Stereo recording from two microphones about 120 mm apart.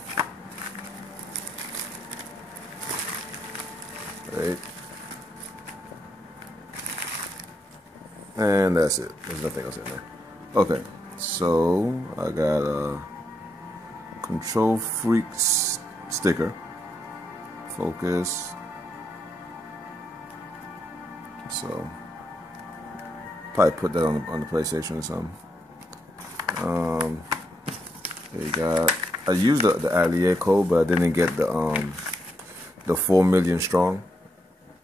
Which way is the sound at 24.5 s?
30° right (ahead or behind).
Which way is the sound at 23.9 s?
40° right (ahead or behind).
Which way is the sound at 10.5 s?
30° right (ahead or behind).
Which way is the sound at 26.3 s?
30° right (ahead or behind).